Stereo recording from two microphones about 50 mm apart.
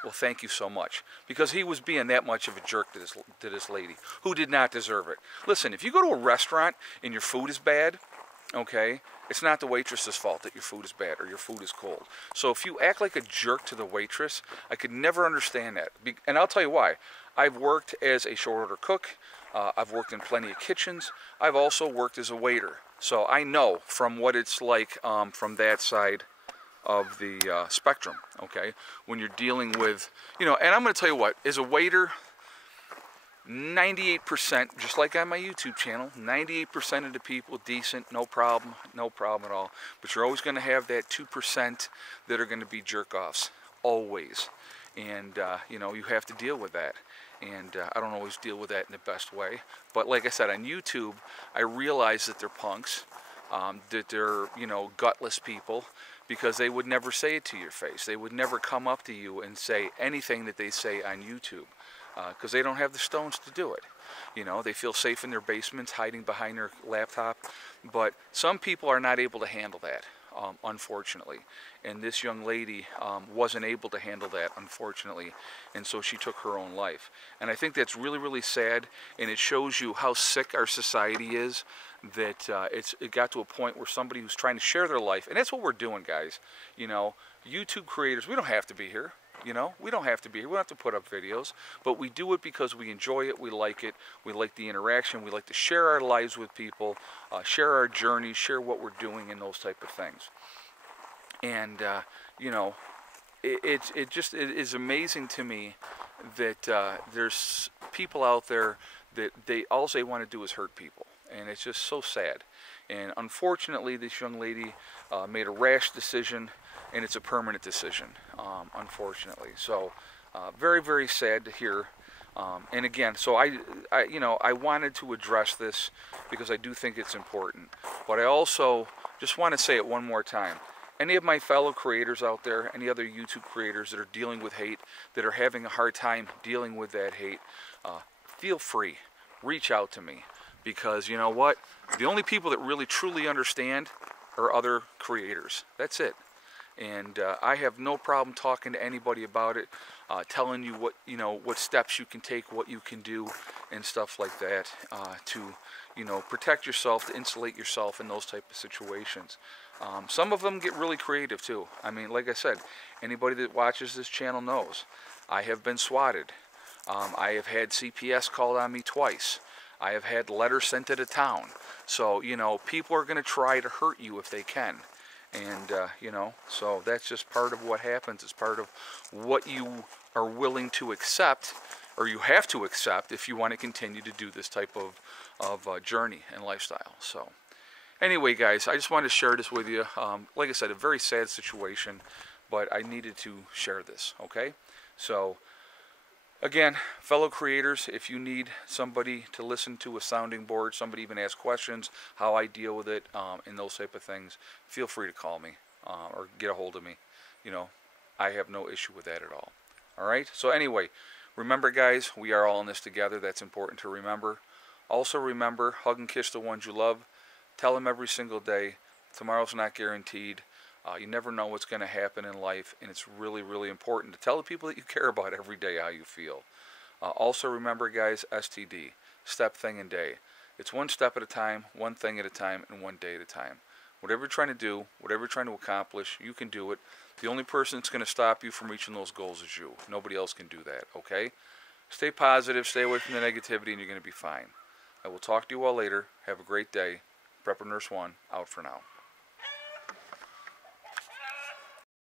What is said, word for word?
Well, thank you so much. Because he was being that much of a jerk to this, to this lady, who did not deserve it. Listen, if you go to a restaurant and your food is bad, okay, it's not the waitress's fault that your food is bad or your food is cold. So if you act like a jerk to the waitress, I could never understand that. And I'll tell you why. I've worked as a short order cook. Uh, I've worked in plenty of kitchens. I've also worked as a waiter. So I know from what it's like um, from that side of the uh, spectrum, okay? When you're dealing with, you know, and I'm going to tell you what, as a waiter, ninety-eight percent, just like on my YouTube channel, ninety-eight percent of the people, decent, no problem, no problem at all. But you're always going to have that two percent that are going to be jerk-offs, always. And, uh, you know, you have to deal with that. And uh, I don't always deal with that in the best way. But like I said, on YouTube, I realize that they're punks, um, that they're, you know, gutless people, because they would never say it to your face. They would never come up to you and say anything that they say on YouTube, because uh, they don't have the stones to do it. You know, they feel safe in their basements, hiding behind their laptop. But some people are not able to handle that. Um, unfortunately, and this young lady um, wasn't able to handle that, unfortunately, and so she took her own life. And I think that's really, really sad, and it shows you how sick our society is, that uh, it's, it got to a point where somebody who's trying to share their life, and that's what we're doing, guys. You know, YouTube creators, we don't have to be here. You know, we don't have to be here. We don't have to put up videos, but we do it because we enjoy it, we like it, we like the interaction, we like to share our lives with people, uh, share our journeys, share what we're doing, and those type of things. And, uh, you know, it, it, it just it is amazing to me that uh, there's people out there that they all they want to do is hurt people, and it's just so sad. And unfortunately, this young lady uh, made a rash decision, and it's a permanent decision, um, unfortunately. So, uh, very, very sad to hear. Um, and again, so I, I, you know, I wanted to address this because I do think it's important. But I also just want to say it one more time. Any of my fellow creators out there, any other YouTube creators that are dealing with hate, that are having a hard time dealing with that hate, uh, feel free. Reach out to me. Because, you know what? The only people that really, truly understand are other creators. That's it. And uh, I have no problem talking to anybody about it, uh, telling you what you know, what steps you can take, what you can do, and stuff like that uh, to, you know, protect yourself, to insulate yourself in those type of situations. Um, some of them get really creative too. I mean, like I said, anybody that watches this channel knows I have been swatted. Um, I have had C P S called on me twice. I have had letters sent to the town. So, you know, people are going to try to hurt you if they can. And, uh, you know, so that's just part of what happens. It's part of what you are willing to accept, or you have to accept, if you want to continue to do this type of, of uh, journey and lifestyle. So, anyway, guys, I just wanted to share this with you. Um, like I said, a very sad situation, but I needed to share this, okay? So, again, fellow creators, if you need somebody to listen to a sounding board, somebody even ask questions, how I deal with it, um, and those type of things, feel free to call me uh, or get a hold of me. You know, I have no issue with that at all. All right? So anyway, remember, guys, we are all in this together. That's important to remember. Also remember, hug and kiss the ones you love. Tell them every single day, tomorrow's not guaranteed. Uh, you never know what's going to happen in life, and it's really, really important to tell the people that you care about every day how you feel. Uh, also remember, guys, S T D, step, thing, and day. It's one step at a time, one thing at a time, and one day at a time. Whatever you're trying to do, whatever you're trying to accomplish, you can do it. The only person that's going to stop you from reaching those goals is you. Nobody else can do that, okay? Stay positive, stay away from the negativity, and you're going to be fine. I will talk to you all later. Have a great day. Prepper Nurse One, out for now.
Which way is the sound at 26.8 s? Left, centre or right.
Left.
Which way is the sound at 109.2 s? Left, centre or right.
Right.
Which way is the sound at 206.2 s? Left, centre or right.
Centre.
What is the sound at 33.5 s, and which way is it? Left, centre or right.
Speech, centre.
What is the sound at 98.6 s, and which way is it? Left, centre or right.
Speech, right.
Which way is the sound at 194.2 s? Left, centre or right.
Centre.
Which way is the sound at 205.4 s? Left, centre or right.
Centre.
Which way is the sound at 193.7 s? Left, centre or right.
Centre.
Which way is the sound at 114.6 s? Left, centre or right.
Right.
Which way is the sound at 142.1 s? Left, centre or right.
Centre.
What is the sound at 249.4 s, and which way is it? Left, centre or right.
Cat, left.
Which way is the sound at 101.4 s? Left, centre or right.
Right.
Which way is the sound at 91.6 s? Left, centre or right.
Centre.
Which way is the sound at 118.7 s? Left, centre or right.
Centre.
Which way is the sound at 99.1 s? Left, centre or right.
Centre.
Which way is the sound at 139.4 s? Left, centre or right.
Centre.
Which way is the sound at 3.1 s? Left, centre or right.
Centre.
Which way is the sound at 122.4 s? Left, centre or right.
Right.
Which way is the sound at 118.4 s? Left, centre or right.
Right.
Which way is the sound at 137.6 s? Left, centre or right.
Centre.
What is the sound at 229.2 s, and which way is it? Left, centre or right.
Speech, centre.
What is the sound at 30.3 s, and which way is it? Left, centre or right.
Speech, centre.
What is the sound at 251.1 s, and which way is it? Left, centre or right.
Sheep, centre.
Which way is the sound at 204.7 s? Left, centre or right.
Centre.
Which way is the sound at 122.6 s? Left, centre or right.
Right.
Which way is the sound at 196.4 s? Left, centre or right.
Centre.